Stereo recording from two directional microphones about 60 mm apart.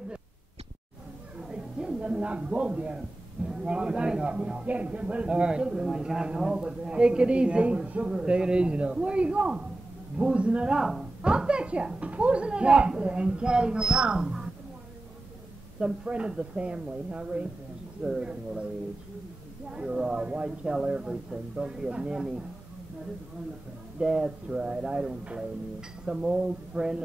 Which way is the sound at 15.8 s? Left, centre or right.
Centre.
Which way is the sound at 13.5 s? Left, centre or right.
Centre.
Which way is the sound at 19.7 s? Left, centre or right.
Centre.